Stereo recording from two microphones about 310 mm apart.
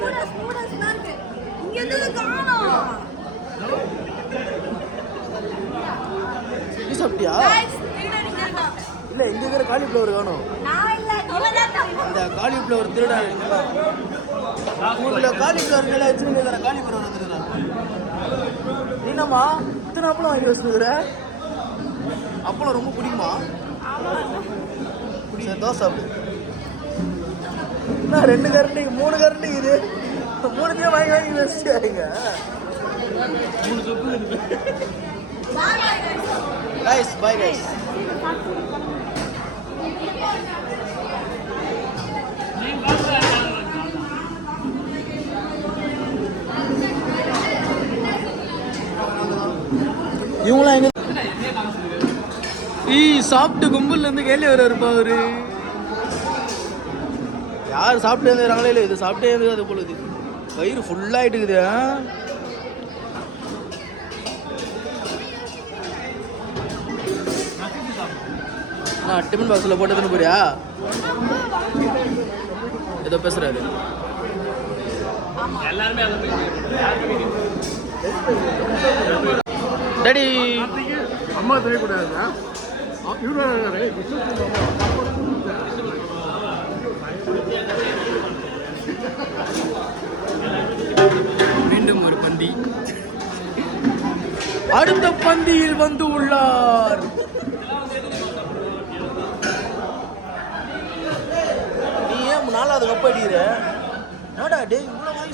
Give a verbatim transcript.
சாப்பிட்டியா? இல்ல இங்க இருக்கிற காலிஃப்ளவர் வேணும். இந்த காலிஃப்ளவர் திருடா ஊர்ல காலிஃப்ளவர் மேல வச்சிருக்கிற காலிஃப்ளவர் திருடா. நீனம்மா இத்தனை அப்பளம் வாங்கி வச்சுருக்குற? அப்பளம் ரொம்ப பிடிக்குமா? சரி தோசை சாப்பிடு. என்ன ரெண்டு கரண்டி மூணு கரண்டி இது மூணுத்தையும் வாங்கி வாங்கி வச்சுக்காதீங்க. Guys, bye guys. இவங்களாம் எங்க ஈ சாப்பிட்டு கும்பல்ல இருந்து கேள்வி வர இருப்பா அவரு. யார் சாப்பிட்டு இருந்துறாங்களே இல்லை, இது சாப்பிட்டே இருந்தது அது போல. இது வயிறு ஃபுல்லாகிட்டு இருக்குது. ஆ டிஃபன் பாக்ஸில் போட்டு தானே போறியா? ஏதோ பேசுறாரு. டாடி அம்மா தெரியக்கூடாது. மீண்டும் ஒரு பந்தி. அடுத்த பந்தியில் வந்து உள்ளார். நீ ஏன் நாலாவது கப் அடிக்கிற?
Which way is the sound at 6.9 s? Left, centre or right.
Centre.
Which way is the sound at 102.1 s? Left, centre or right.
Centre.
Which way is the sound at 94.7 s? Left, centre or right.
Centre.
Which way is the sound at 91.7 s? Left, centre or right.
Right.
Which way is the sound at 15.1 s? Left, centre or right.
Centre.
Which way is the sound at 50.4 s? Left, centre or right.
Centre.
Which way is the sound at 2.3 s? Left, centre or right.
Centre.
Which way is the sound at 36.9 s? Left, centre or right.
Centre.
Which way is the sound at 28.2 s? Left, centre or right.
Centre.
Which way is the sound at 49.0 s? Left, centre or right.
Centre.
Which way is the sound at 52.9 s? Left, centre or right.
Centre.